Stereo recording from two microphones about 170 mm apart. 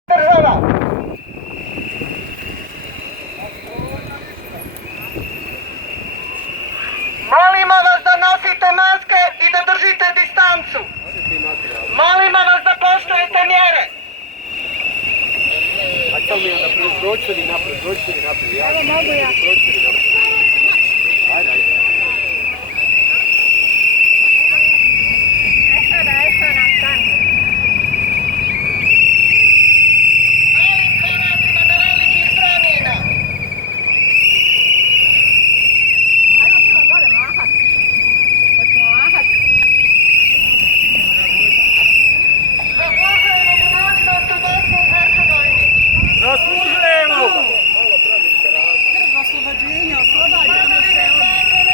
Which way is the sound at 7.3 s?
15° right (ahead or behind).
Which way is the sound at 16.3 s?
35° right (ahead or behind).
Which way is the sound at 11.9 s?
30° right (ahead or behind).